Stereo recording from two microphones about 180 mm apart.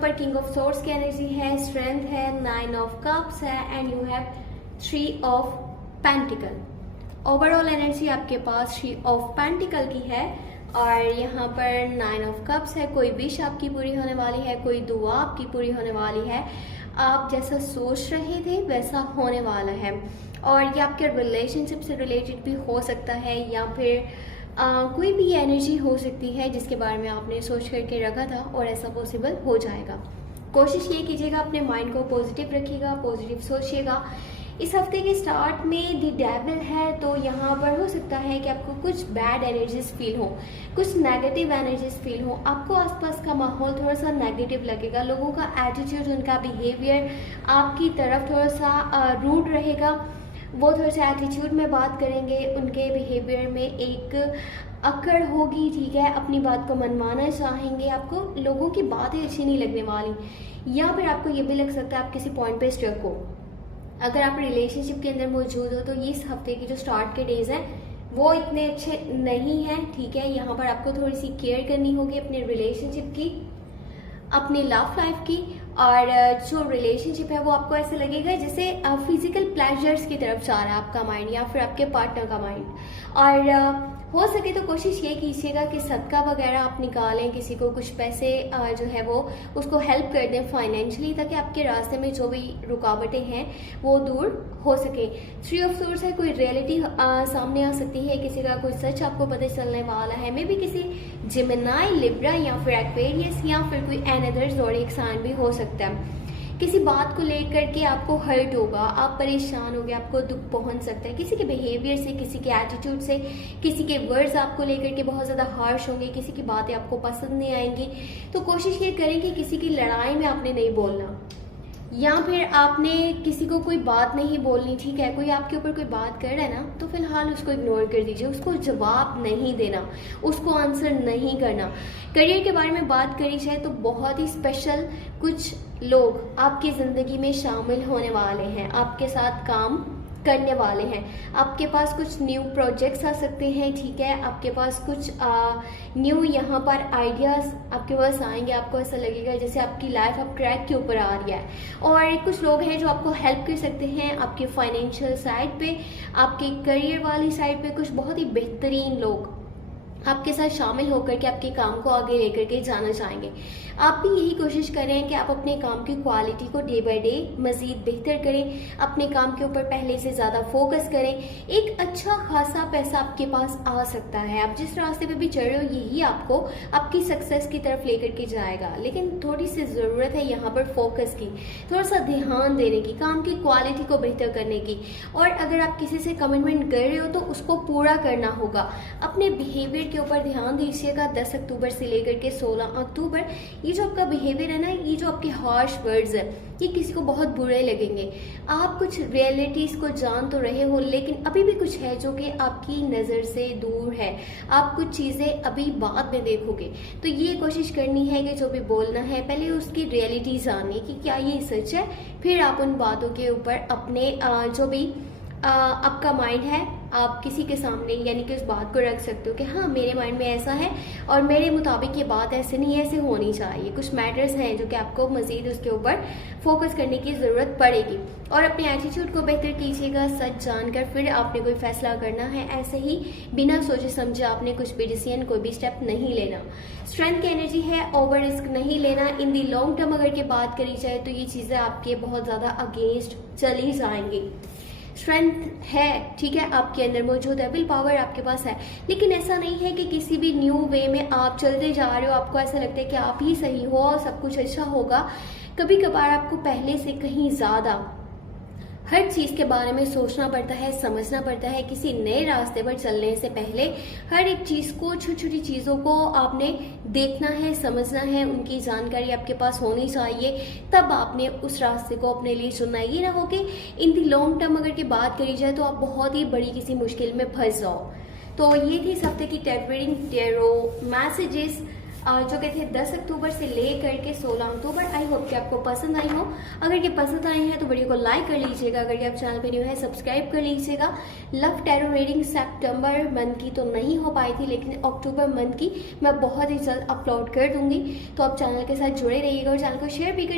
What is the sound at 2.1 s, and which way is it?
A woman's voice, 55° left (ahead or behind).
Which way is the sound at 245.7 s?
55° left (ahead or behind).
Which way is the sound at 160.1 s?
50° left (ahead or behind).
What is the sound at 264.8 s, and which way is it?
A woman's voice, 50° left (ahead or behind).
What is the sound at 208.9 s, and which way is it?
A woman's voice, 50° left (ahead or behind).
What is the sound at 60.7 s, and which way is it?
A woman's voice, 50° left (ahead or behind).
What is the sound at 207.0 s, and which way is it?
A woman's voice, 50° left (ahead or behind).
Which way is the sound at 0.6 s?
50° left (ahead or behind).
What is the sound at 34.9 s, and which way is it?
A woman's voice, 50° left (ahead or behind).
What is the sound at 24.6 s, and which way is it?
A woman's voice, 50° left (ahead or behind).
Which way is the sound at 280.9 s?
55° left (ahead or behind).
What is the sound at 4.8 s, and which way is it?
A woman's voice, 60° left (ahead or behind).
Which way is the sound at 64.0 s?
50° left (ahead or behind).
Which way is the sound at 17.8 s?
50° left (ahead or behind).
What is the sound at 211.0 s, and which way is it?
A woman's voice, 50° left (ahead or behind).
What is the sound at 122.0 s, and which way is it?
A woman's voice, 60° left (ahead or behind).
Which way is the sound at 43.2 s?
50° left (ahead or behind).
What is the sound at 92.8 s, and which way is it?
A woman's voice, 50° left (ahead or behind).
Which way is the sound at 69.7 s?
55° left (ahead or behind).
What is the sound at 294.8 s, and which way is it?
A woman's voice, 50° left (ahead or behind).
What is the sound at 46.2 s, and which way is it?
A woman's voice, 55° left (ahead or behind).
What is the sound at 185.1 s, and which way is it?
A woman's voice, 50° left (ahead or behind).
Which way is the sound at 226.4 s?
50° left (ahead or behind).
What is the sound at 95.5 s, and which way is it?
A woman's voice, 50° left (ahead or behind).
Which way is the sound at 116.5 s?
50° left (ahead or behind).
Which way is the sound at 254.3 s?
55° left (ahead or behind).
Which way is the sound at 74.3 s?
60° left (ahead or behind).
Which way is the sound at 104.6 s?
55° left (ahead or behind).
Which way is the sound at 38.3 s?
50° left (ahead or behind).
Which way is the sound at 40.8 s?
50° left (ahead or behind).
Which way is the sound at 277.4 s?
50° left (ahead or behind).